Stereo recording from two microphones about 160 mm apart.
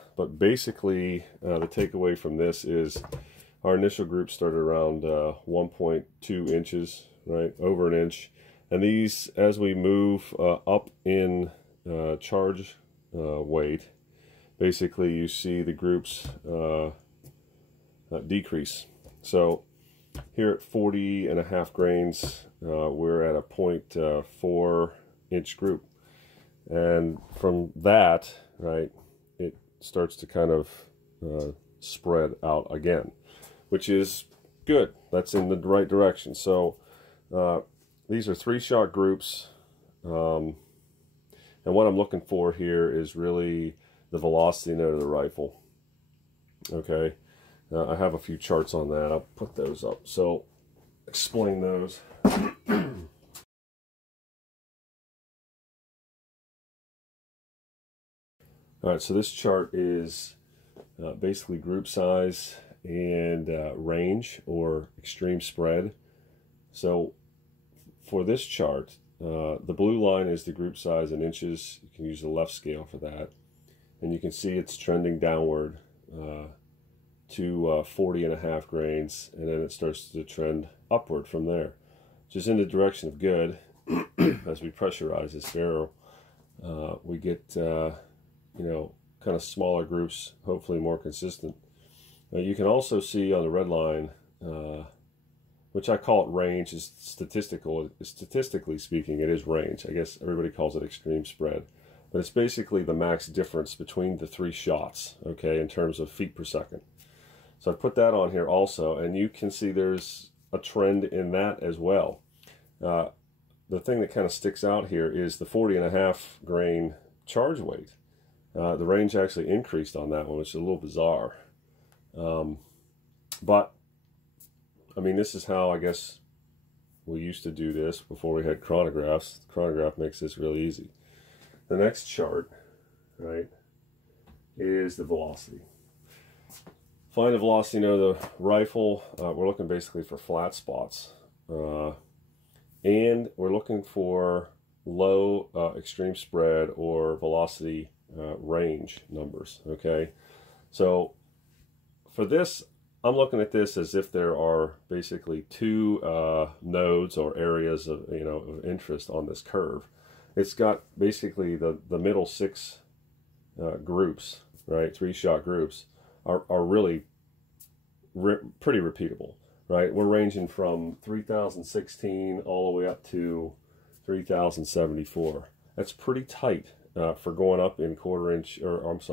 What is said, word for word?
But basically, uh, the takeaway from this is our initial group started around uh, one point two inches, right, over an inch. And these, as we move uh, up in uh, charge uh, weight, basically you see the groups uh, uh, decrease. So here at forty and a half grains, uh, we're at a zero point four inch group. And from that, right, it starts to kind of uh, spread out again, which is good. That's in the right direction. So uh, these are three shot groups. Um, and what I'm looking for here is really the velocity note of the rifle. Okay. Uh, I have a few charts on that. I'll put those up. So explain those. All right, so this chart is uh, basically group size and uh, range or extreme spread. So for this chart, uh, the blue line is the group size in inches. You can use the left scale for that. And you can see it's trending downward uh, to uh, forty and a half grains, and then it starts to trend upward from there, which is in the direction of good. As we pressurize this barrel, uh, we get uh, you know, kind of smaller groups, hopefully more consistent. Uh, you can also see on the red line, uh, which I call it range, is statistical. Statistically speaking, it is range. I guess everybody calls it extreme spread. But it's basically the max difference between the three shots, okay, in terms of feet per second. So I put that on here also, and you can see there's a trend in that as well. Uh, the thing that kind of sticks out here is the forty and a half grain charge weight. Uh, the range actually increased on that one, which is a little bizarre. Um, but, I mean, this is how I guess we used to do this before we had chronographs. The chronograph makes this really easy. The next chart, right, is the velocity. Find the velocity note of the rifle. Uh, we're looking basically for flat spots. Uh, and we're looking for low uh, extreme spread or velocity Uh, range numbers. Okay, so for this, I'm looking at this as if there are basically two uh, nodes or areas of you know of interest on this curve. It's got basically the the middle six uh, groups, right? Three shot groups are are really re pretty repeatable, right? We're ranging from three thousand sixteen all the way up to three thousand seventy-four. That's pretty tight. Uh, for going up in quarter inch, or I'm sorry,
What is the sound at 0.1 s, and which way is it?
Speech, 35° left (ahead or behind).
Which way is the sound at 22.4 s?
50° left (ahead or behind).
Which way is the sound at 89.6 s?
40° left (ahead or behind).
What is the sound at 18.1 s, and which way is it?
Speech, 40° left (ahead or behind).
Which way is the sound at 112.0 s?
40° left (ahead or behind).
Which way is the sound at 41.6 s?
30° left (ahead or behind).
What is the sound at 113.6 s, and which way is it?
Speech, 40° left (ahead or behind).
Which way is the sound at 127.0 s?
40° left (ahead or behind).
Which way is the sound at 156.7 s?
40° left (ahead or behind).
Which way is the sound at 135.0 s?
35° left (ahead or behind).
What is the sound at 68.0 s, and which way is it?
Speech, 45° left (ahead or behind).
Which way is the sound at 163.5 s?
35° left (ahead or behind).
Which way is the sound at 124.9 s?
40° left (ahead or behind).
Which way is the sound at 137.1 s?
45° left (ahead or behind).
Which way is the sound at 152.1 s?
40° left (ahead or behind).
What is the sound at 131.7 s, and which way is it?
Speech, 50° left (ahead or behind).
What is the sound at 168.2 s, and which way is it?
Speech, 40° left (ahead or behind).